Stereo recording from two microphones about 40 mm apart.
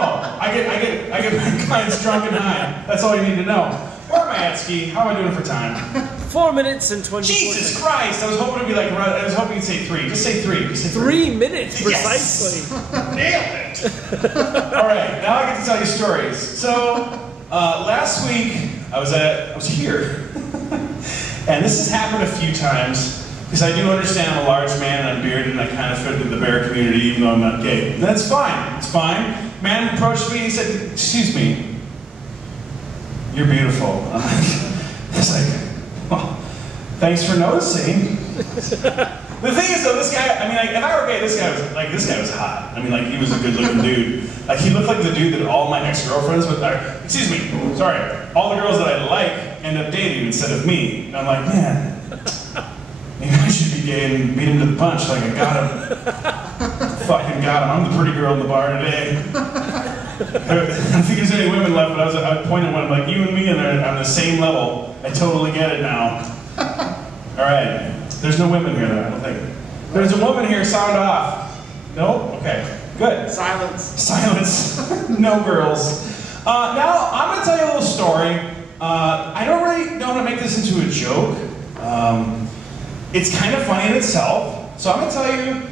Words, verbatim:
I get, I get, I get my clients drunk and high. That's all you need to know. Where am I at, Ski? How am I doing for time? Four minutes and twenty. Jesus seconds. Christ! I was hoping to be like, I was hoping you'd say three. Just say three. Just say three. Three minutes precisely. Yes. Nailed it. All right, now I get to tell you stories. So uh, last week I was at, I was here, and this has happened a few times. Because I do understand I'm a large man and I'm bearded and I kind of fit into the bear community even though I'm not gay. And that's fine, it's fine. Man approached me and he said, excuse me, you're beautiful. I'm like, it's like, well, thanks for noticing. The thing is though, this guy, I mean, like, if I were gay, this guy was, like, this guy was hot. I mean, like, he was a good looking dude. Like, he looked like the dude that all my ex-girlfriends would, or, excuse me, sorry, all the girls that I like end up dating instead of me. And I'm like, man. Maybe I should be gay and beat him to the punch like I got him. Fucking got him. I'm the pretty girl in the bar today. I don't think there's any women left, but I was I pointed one, like, you and me are on the same level. I totally get it now. Alright. There's no women here, though, I don't think. There's a woman here, sound off. No? Okay. Good. Silence. Silence. No girls. Uh, now, I'm going to tell you a little story. Uh, I don't really know how to make this into a joke. Um, It's kind of funny in itself, so I'm going to tell you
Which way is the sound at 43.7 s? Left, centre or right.
Centre.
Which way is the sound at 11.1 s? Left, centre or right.
Right.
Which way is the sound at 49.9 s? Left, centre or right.
Centre.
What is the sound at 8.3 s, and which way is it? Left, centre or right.
A man's voice, centre.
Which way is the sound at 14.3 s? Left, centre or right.
Right.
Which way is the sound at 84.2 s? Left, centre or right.
Centre.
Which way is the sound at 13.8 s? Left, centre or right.
Right.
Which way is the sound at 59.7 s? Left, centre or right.
Right.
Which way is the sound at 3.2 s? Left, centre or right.
Centre.